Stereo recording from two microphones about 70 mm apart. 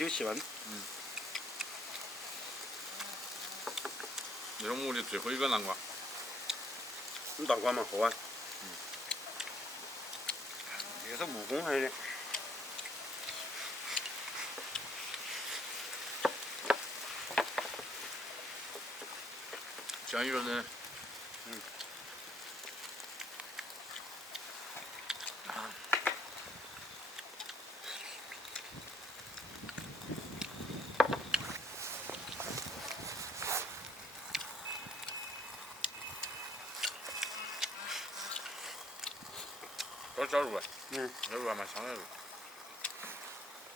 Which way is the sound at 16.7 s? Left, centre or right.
Centre.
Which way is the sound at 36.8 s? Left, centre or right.
Centre.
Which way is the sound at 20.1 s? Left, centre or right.
Centre.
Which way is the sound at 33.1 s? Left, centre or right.
Right.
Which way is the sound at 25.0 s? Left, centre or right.
Centre.